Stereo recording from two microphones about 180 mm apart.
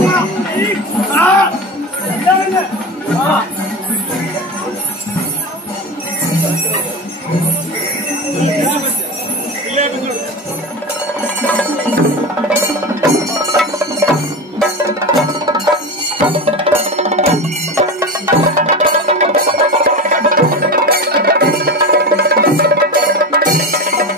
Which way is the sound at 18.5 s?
45° right (ahead or behind).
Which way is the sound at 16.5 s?
35° right (ahead or behind).